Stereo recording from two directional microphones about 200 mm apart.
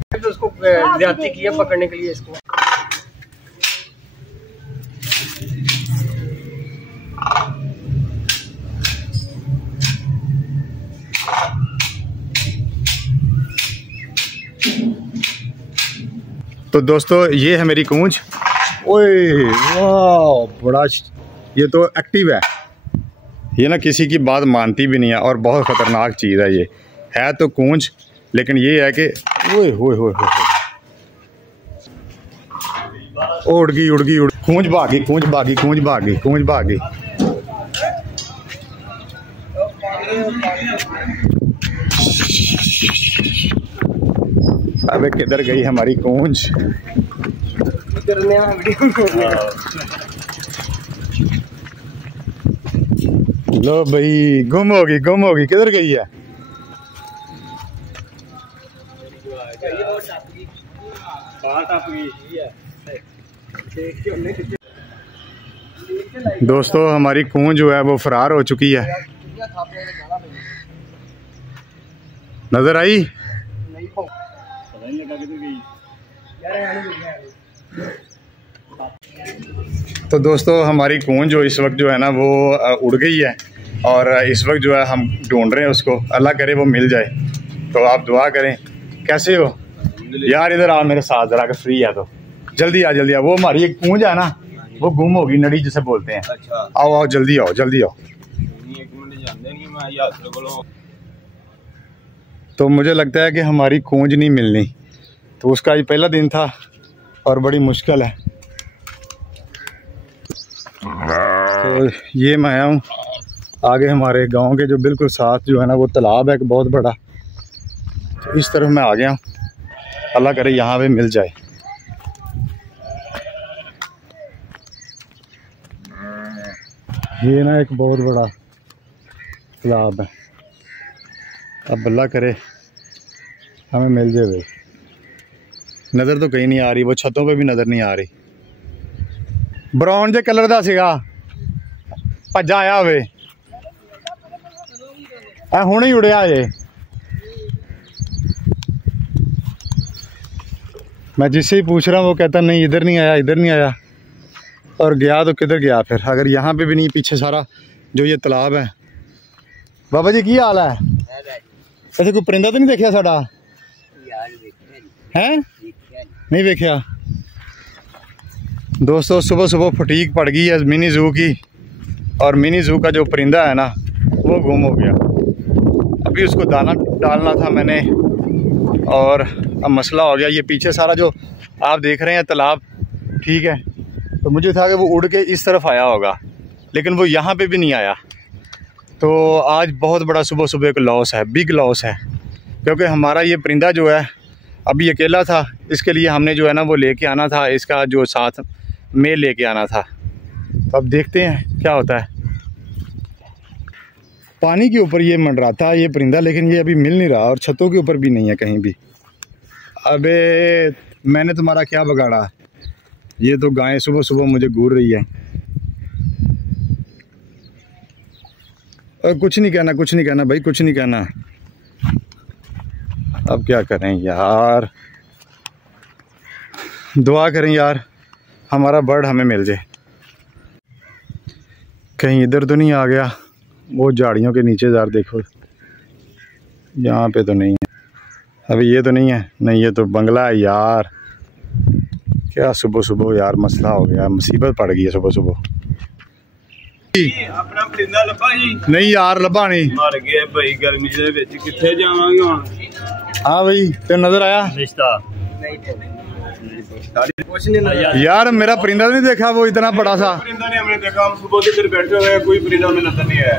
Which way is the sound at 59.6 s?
55° left (ahead or behind).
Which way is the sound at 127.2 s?
60° right (ahead or behind).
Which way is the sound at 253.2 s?
20° left (ahead or behind).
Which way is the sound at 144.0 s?
10° left (ahead or behind).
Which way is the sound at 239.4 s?
Centre (ahead or behind).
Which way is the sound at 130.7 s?
60° left (ahead or behind).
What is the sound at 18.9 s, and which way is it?
Speech, 5° right (ahead or behind).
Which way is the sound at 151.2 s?
5° right (ahead or behind).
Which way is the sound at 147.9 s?
50° right (ahead or behind).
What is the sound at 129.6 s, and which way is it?
Speech, 60° right (ahead or behind).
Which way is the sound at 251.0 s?
60° right (ahead or behind).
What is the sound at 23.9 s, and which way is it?
Speech, 5° left (ahead or behind).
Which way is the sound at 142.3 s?
Centre (ahead or behind).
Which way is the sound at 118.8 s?
5° left (ahead or behind).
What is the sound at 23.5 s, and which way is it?
A man's voice, 10° left (ahead or behind).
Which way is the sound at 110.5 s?
15° right (ahead or behind).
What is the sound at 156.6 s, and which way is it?
Speech, 15° right (ahead or behind).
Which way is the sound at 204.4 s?
45° left (ahead or behind).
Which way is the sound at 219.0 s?
60° left (ahead or behind).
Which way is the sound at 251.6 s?
35° right (ahead or behind).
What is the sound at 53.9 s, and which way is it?
A man's voice, 20° right (ahead or behind).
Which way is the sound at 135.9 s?
60° right (ahead or behind).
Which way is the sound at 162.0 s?
40° left (ahead or behind).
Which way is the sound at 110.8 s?
10° left (ahead or behind).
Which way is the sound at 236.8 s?
5° right (ahead or behind).